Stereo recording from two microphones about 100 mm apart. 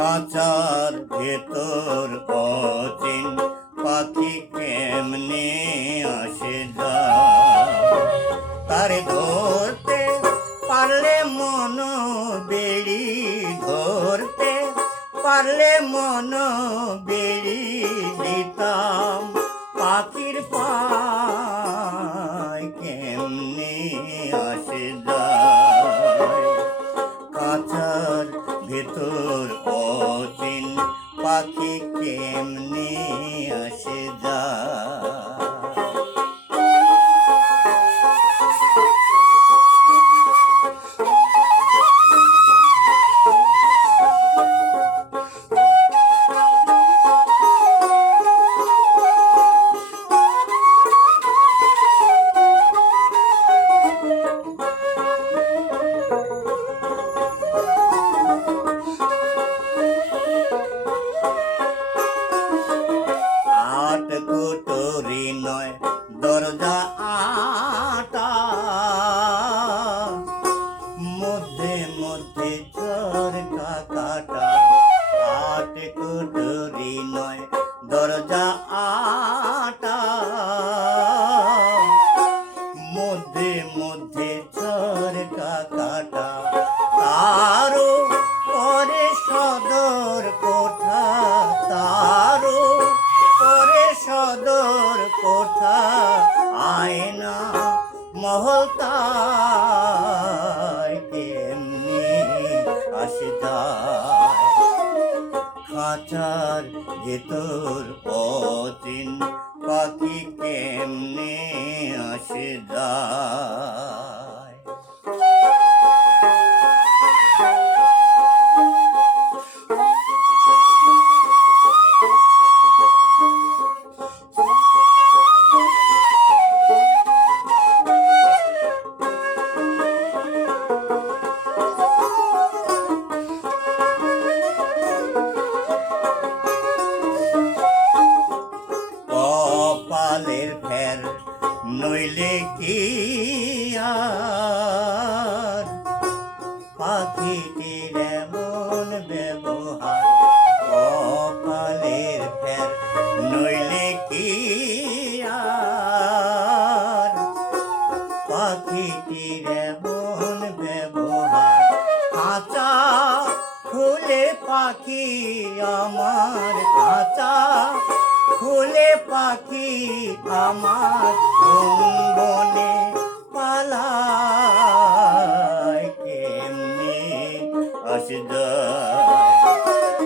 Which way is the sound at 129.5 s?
5° right (ahead or behind).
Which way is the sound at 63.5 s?
25° left (ahead or behind).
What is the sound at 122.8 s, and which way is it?
Music, 10° right (ahead or behind).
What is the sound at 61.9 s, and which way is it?
Music, 20° right (ahead or behind).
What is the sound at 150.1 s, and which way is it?
Flute, 15° right (ahead or behind).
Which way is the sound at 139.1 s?
25° left (ahead or behind).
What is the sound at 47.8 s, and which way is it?
Music, 15° right (ahead or behind).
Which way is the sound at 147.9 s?
30° left (ahead or behind).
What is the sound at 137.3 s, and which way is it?
Music, 10° right (ahead or behind).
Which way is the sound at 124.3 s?
15° right (ahead or behind).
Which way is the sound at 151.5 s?
30° left (ahead or behind).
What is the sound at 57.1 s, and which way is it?
Music, 15° right (ahead or behind).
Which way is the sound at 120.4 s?
10° right (ahead or behind).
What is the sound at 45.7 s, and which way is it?
Flute, 15° right (ahead or behind).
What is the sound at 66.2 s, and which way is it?
Mantra, 25° left (ahead or behind).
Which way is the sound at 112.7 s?
25° left (ahead or behind).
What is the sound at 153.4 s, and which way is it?
Music, 25° left (ahead or behind).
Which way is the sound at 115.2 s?
15° right (ahead or behind).